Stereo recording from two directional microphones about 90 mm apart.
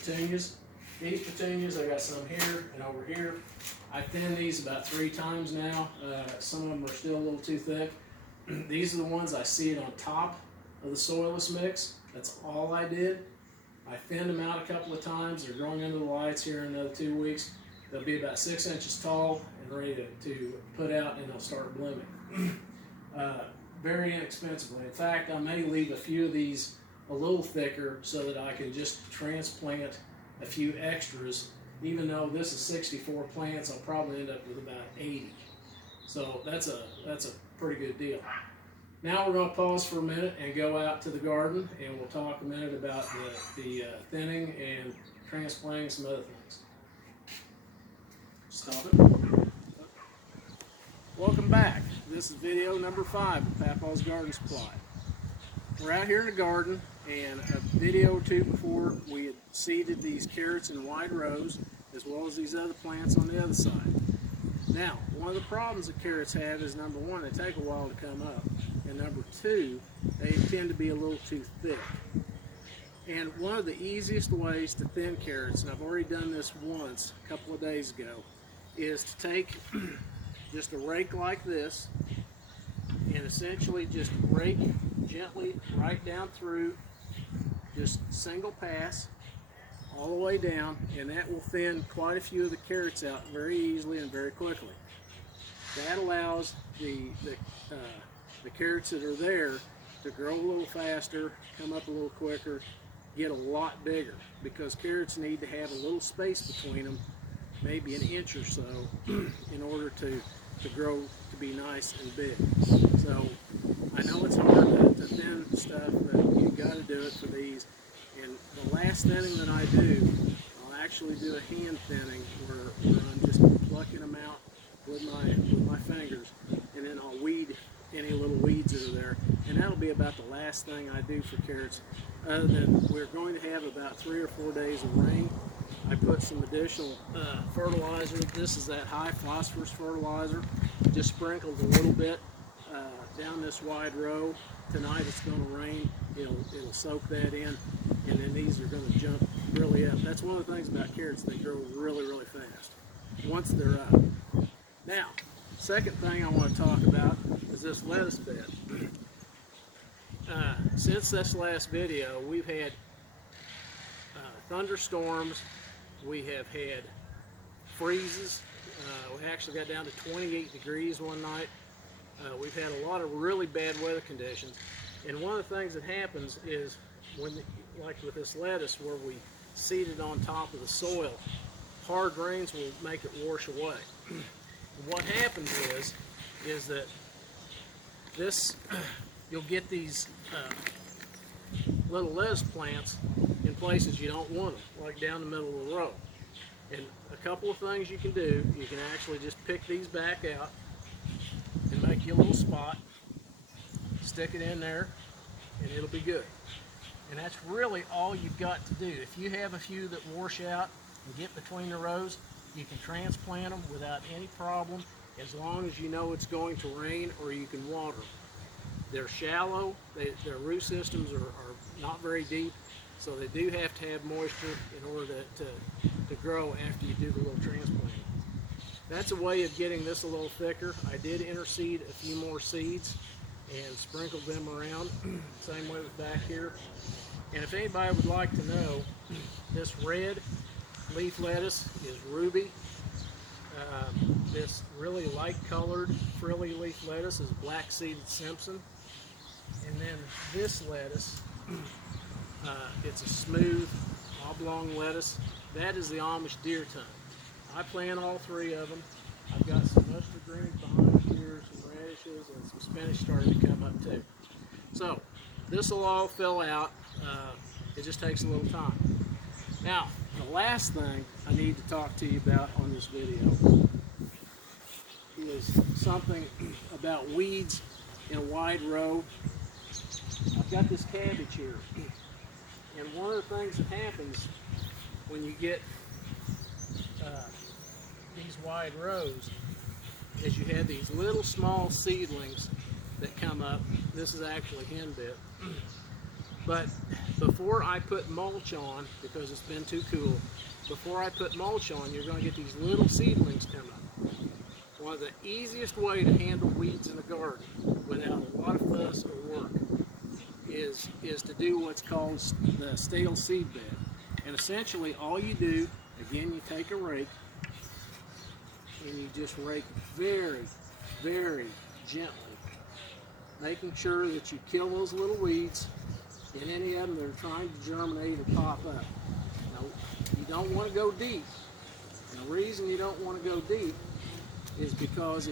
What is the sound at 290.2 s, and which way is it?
Speech, 15° left (ahead or behind).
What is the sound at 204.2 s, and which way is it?
Speech, 10° left (ahead or behind).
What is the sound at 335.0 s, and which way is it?
Speech, 40° left (ahead or behind).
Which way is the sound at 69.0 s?
30° left (ahead or behind).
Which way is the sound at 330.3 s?
45° left (ahead or behind).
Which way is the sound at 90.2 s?
25° left (ahead or behind).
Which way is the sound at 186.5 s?
10° left (ahead or behind).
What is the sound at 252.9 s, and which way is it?
Speech, 15° left (ahead or behind).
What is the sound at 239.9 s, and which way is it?
Speech, 5° left (ahead or behind).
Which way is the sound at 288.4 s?
10° left (ahead or behind).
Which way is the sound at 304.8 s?
15° left (ahead or behind).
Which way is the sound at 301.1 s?
15° left (ahead or behind).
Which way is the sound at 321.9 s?
45° left (ahead or behind).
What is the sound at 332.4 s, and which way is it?
Speech, 45° left (ahead or behind).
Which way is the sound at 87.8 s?
20° left (ahead or behind).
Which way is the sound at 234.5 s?
15° left (ahead or behind).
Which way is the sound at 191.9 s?
10° left (ahead or behind).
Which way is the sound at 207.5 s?
5° left (ahead or behind).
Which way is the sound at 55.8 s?
30° left (ahead or behind).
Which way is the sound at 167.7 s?
15° left (ahead or behind).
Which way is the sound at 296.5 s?
10° left (ahead or behind).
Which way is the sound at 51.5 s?
30° left (ahead or behind).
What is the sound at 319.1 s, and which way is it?
Speech, 40° left (ahead or behind).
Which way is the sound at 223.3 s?
15° left (ahead or behind).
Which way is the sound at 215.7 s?
20° left (ahead or behind).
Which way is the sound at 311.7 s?
30° left (ahead or behind).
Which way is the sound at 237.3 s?
10° left (ahead or behind).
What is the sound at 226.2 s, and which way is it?
Speech, 15° left (ahead or behind).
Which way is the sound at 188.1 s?
5° left (ahead or behind).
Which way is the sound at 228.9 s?
20° left (ahead or behind).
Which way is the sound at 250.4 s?
15° left (ahead or behind).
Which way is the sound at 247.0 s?
20° left (ahead or behind).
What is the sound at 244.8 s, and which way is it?
Speech, 15° left (ahead or behind).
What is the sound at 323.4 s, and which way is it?
Speech, 40° left (ahead or behind).